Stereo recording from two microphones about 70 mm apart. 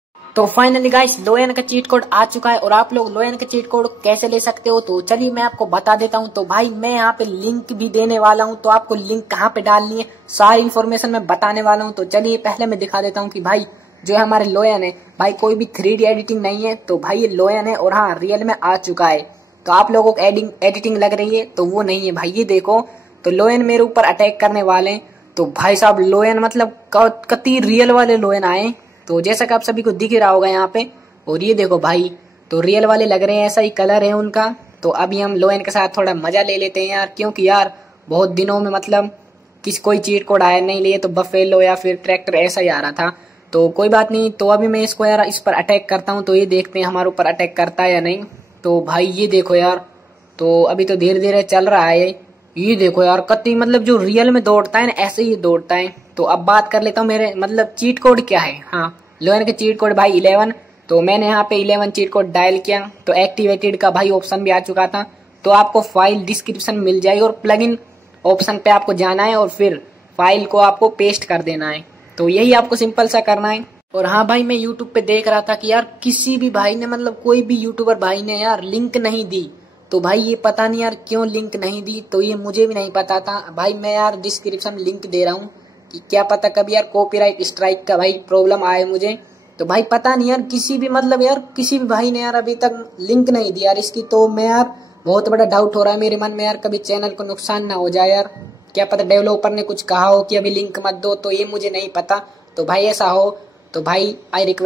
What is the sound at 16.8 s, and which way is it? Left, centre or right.
A woman's voice, right.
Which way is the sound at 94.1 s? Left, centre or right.
Centre.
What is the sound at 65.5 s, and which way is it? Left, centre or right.
Speech, centre.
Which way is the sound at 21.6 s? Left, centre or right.
Centre.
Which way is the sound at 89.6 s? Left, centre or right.
Centre.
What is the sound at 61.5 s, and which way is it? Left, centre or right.
Speech, centre.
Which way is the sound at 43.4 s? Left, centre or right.
Centre.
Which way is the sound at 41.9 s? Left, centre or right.
Centre.